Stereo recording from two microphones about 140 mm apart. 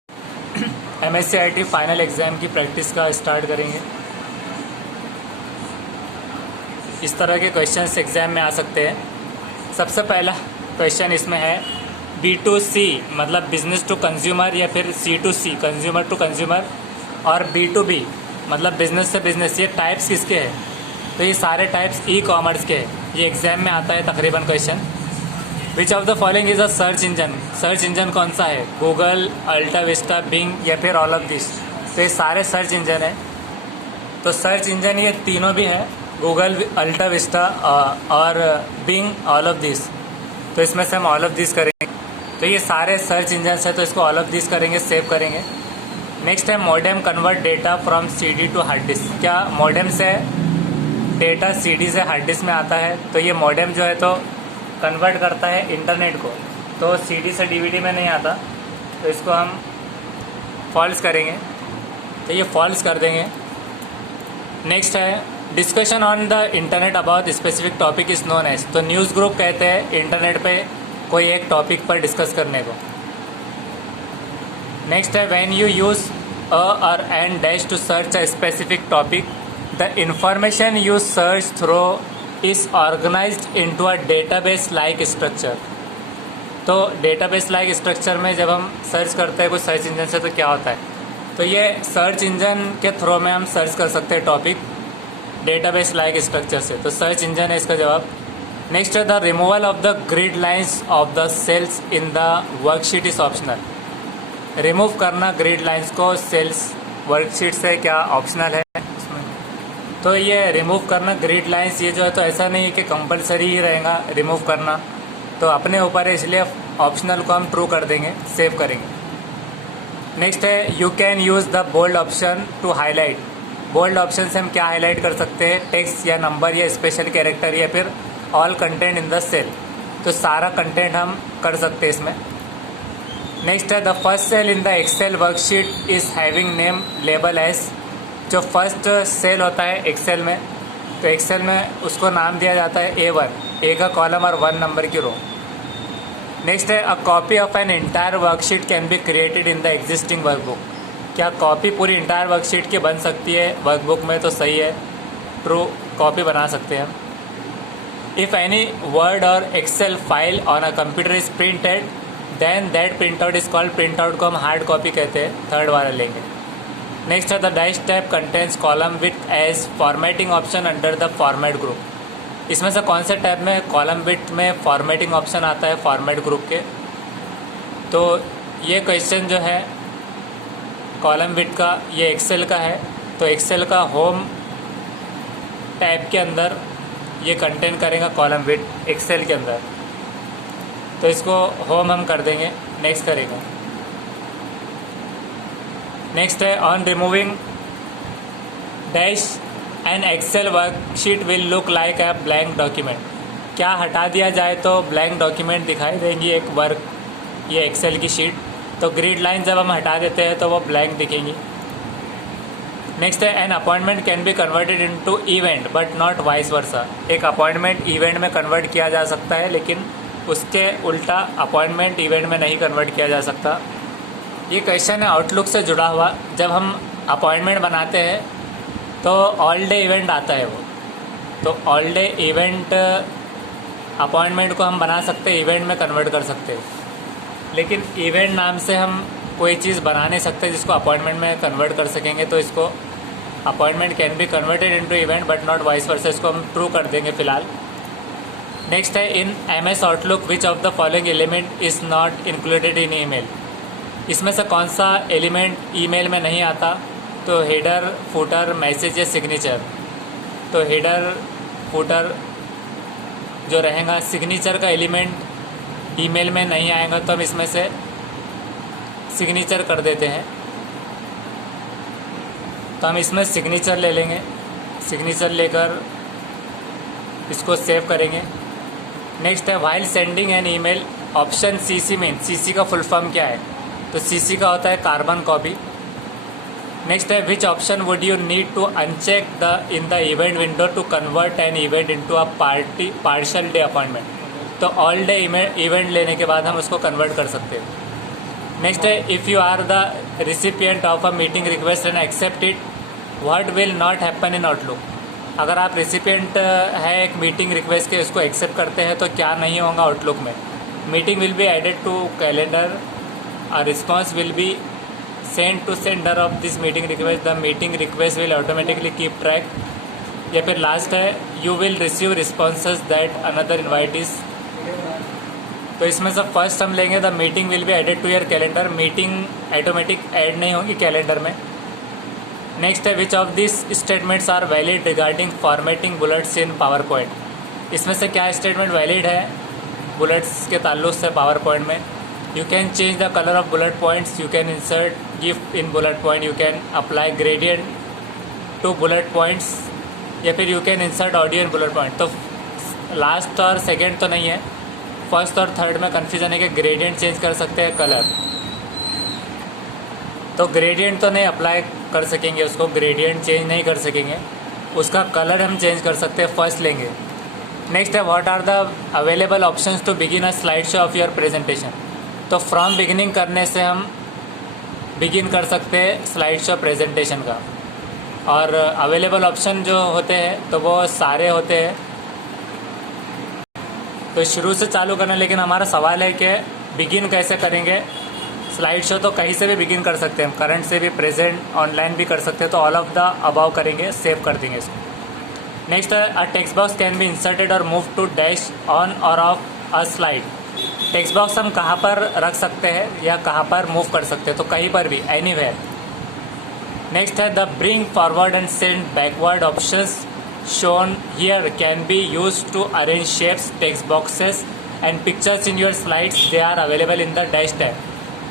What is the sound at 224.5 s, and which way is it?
Speech, 25° left (ahead or behind).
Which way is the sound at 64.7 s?
35° left (ahead or behind).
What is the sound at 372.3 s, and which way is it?
A man's voice, 35° left (ahead or behind).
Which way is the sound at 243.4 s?
40° left (ahead or behind).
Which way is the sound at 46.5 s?
30° left (ahead or behind).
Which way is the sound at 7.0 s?
35° left (ahead or behind).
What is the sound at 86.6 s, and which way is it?
Speech, 35° left (ahead or behind).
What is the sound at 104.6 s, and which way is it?
Speech, 30° left (ahead or behind).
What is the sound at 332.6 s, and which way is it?
Speech, 35° left (ahead or behind).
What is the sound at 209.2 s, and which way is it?
Speech, 35° left (ahead or behind).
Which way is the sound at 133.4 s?
25° left (ahead or behind).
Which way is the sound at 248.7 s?
35° left (ahead or behind).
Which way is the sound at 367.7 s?
25° left (ahead or behind).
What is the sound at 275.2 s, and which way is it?
A man's voice, 40° left (ahead or behind).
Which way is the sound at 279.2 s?
35° left (ahead or behind).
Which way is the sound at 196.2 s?
40° left (ahead or behind).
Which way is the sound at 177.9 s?
40° left (ahead or behind).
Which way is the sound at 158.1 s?
30° left (ahead or behind).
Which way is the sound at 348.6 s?
40° left (ahead or behind).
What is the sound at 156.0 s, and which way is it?
Speech, 35° left (ahead or behind).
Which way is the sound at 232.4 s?
35° left (ahead or behind).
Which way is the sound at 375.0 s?
35° left (ahead or behind).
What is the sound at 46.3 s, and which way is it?
Speech, 25° left (ahead or behind).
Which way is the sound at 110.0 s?
35° left (ahead or behind).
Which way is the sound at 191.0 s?
40° left (ahead or behind).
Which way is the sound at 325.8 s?
35° left (ahead or behind).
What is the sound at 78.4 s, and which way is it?
Speech, 10° left (ahead or behind).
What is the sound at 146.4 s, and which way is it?
Speech, 20° left (ahead or behind).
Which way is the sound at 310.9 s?
40° left (ahead or behind).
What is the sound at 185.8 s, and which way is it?
Vehicle, 40° left (ahead or behind).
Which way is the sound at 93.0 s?
35° left (ahead or behind).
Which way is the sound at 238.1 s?
45° left (ahead or behind).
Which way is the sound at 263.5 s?
45° left (ahead or behind).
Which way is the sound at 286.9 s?
35° left (ahead or behind).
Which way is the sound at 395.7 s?
35° left (ahead or behind).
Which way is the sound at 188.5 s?
15° left (ahead or behind).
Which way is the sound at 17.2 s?
25° left (ahead or behind).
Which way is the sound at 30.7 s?
20° left (ahead or behind).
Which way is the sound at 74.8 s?
30° left (ahead or behind).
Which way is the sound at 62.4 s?
35° left (ahead or behind).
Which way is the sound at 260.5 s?
45° left (ahead or behind).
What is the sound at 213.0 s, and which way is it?
Speech, 35° left (ahead or behind).